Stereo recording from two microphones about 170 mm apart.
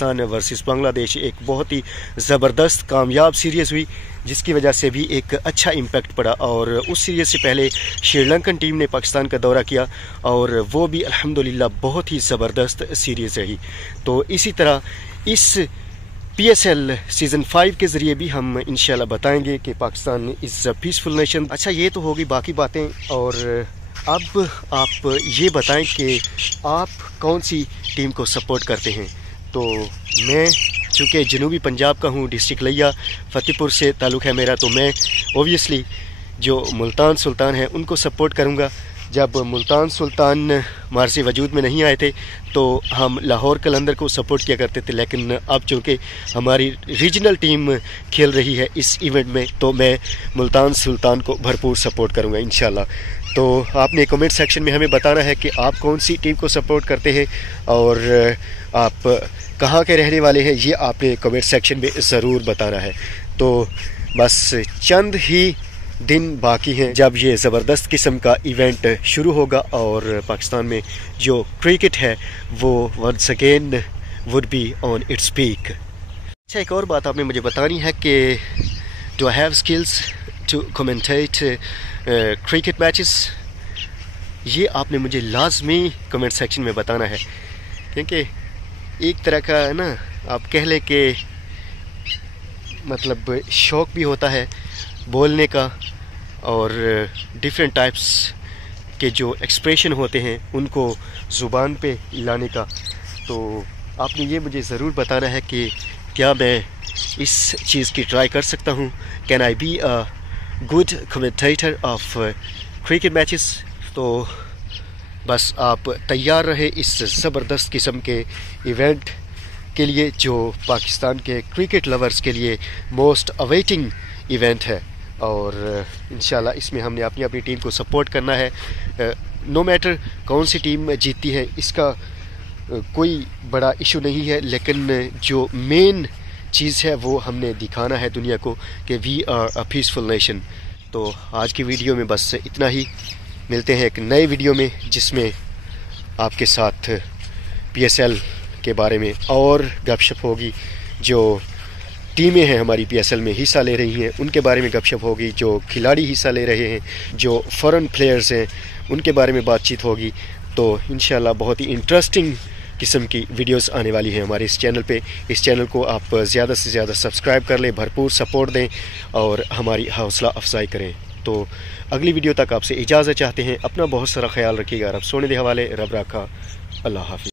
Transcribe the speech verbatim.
Pakistan versus Bangladesh एक बहुत ही ज़बरदस्त कामयाब सीरीज़ हुई, जिसकी वजह से भी एक अच्छा इम्पैक्ट पड़ा। और उस सीरीज़ से पहले श्रीलंकन टीम ने पाकिस्तान का दौरा किया और वो भी अल्हम्दुलिल्लाह बहुत ही ज़बरदस्त सीरीज़ रही। तो इसी तरह इस P S L season five के ज़रिए भी हम इंशाल्लाह बताएंगे कि Pakistan is a peaceful nation. अच्छा, ये तो होगी बाकी बातें, और अब आप ये बताएं कि आप कौन सी टीम को सपोर्ट करते हैं। तो मैं चूँकि जनूबी पंजाब का हूँ, डिस्ट्रिक्ट लिया फ़तेहपुर से ताल्लुक़ है मेरा, तो मैं ओबियसली जो मुल्तान सुल्तान है उनको सपोर्ट करूँगा। जब मुल्तान सुल्तान हमारे से वजूद में नहीं आए थे तो हम लाहौर कलंदर को सपोर्ट किया करते थे, लेकिन अब चूँकि हमारी रीजनल टीम खेल रही है इस इवेंट में, तो मैं मुल्तान सुल्तान को भरपूर सपोर्ट करूँगा इंशाल्लाह। तो आपने कमेंट सेक्शन में हमें बताना है कि आप कौन सी टीम को सपोर्ट करते हैं और आप कहाँ के रहने वाले हैं, ये आपने कमेंट सेक्शन में ज़रूर बताना है। तो बस चंद ही दिन बाकी हैं जब ये ज़बरदस्त किस्म का इवेंट शुरू होगा और पाकिस्तान में जो क्रिकेट है वो once again would be on its peak. अच्छा, एक और बात आपने मुझे बतानी है कि do I have skills to commentate cricket matches, ये आपने मुझे लाजमी कमेंट सेक्शन में बताना है, क्योंकि एक तरह का है ना, आप कह लें कि मतलब शौक़ भी होता है बोलने का, और डिफरेंट टाइप्स के जो एक्सप्रेशन होते हैं उनको ज़ुबान पे लाने का। तो आपने ये मुझे ज़रूर बताना है कि क्या मैं इस चीज़ की ट्राई कर सकता हूँ, can I be a good commentator of cricket matches. तो बस आप तैयार रहे इस ज़बरदस्त किस्म के इवेंट के लिए जो पाकिस्तान के क्रिकेट लवर्स के लिए मोस्ट अवेटिंग इवेंट है, और इंशाल्लाह इसमें हमने अपनी अपनी टीम को सपोर्ट करना है। नो मैटर कौन सी टीम जीतती है इसका कोई बड़ा इशू नहीं है, लेकिन जो मेन चीज़ है वो हमने दिखाना है दुनिया को कि we are a peaceful nation. तो आज की वीडियो में बस इतना ही, मिलते हैं एक नए वीडियो में जिसमें आपके साथ पी एस एल के बारे में और गपशप होगी, जो टीमें हैं हमारी पी एस एल में हिस्सा ले रही हैं उनके बारे में गपशप होगी, जो खिलाड़ी हिस्सा ले रहे हैं, जो फॉरेन प्लेयर्स हैं उनके बारे में बातचीत होगी। तो इंशाल्लाह बहुत ही इंटरेस्टिंग किस्म की वीडियोस आने वाली हैं हमारे इस चैनल पे। इस चैनल को आप ज़्यादा से ज़्यादा सब्सक्राइब कर लें, भरपूर सपोर्ट दें और हमारी हौसला अफजाई करें। तो अगली वीडियो तक आपसे इजाज़त चाहते हैं। अपना बहुत सारा ख्याल रखिएगा। रब सोने दे हवाले, रब रखा, अल्लाह हाफिज़।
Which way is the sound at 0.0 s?
Centre (ahead or behind).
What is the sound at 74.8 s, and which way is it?
Speech, 20° left (ahead or behind).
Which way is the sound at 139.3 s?
5° left (ahead or behind).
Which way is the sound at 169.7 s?
10° right (ahead or behind).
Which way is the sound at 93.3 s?
15° right (ahead or behind).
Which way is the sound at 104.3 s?
15° right (ahead or behind).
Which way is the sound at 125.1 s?
15° left (ahead or behind).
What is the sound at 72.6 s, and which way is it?
Speech, 15° left (ahead or behind).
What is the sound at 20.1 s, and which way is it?
Speech, 10° left (ahead or behind).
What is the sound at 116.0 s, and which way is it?
Speech, 10° right (ahead or behind).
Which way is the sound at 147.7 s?
10° right (ahead or behind).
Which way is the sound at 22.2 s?
5° right (ahead or behind).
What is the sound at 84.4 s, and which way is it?
Speech, 10° right (ahead or behind).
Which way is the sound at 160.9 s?
10° right (ahead or behind).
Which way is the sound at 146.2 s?
15° right (ahead or behind).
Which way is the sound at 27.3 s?
10° right (ahead or behind).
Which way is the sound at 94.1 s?
5° right (ahead or behind).